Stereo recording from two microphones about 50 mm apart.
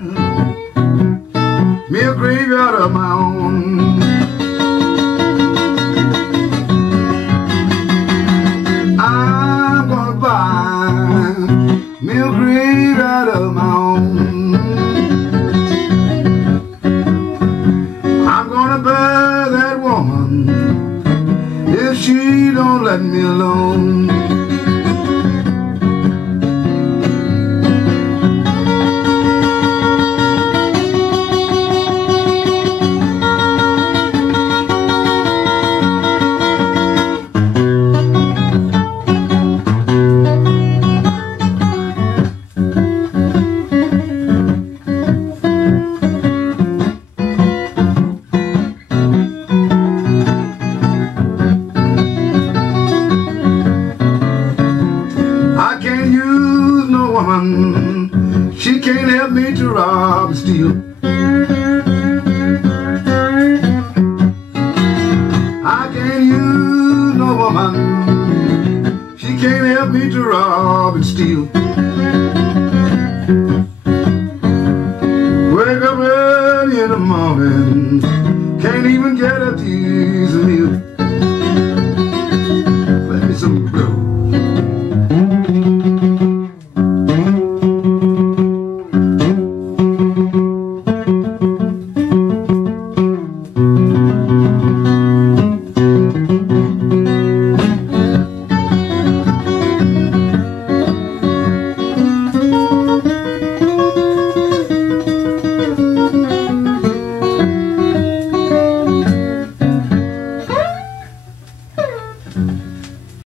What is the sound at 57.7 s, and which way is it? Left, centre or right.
Music, centre.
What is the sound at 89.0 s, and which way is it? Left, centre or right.
Music, centre.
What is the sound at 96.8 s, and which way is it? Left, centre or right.
Music, centre.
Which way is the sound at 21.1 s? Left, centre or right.
Centre.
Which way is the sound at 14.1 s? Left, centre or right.
Centre.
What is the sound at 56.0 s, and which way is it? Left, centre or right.
Male singing, centre.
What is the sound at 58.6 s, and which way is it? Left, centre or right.
Music, centre.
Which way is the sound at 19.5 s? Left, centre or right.
Centre.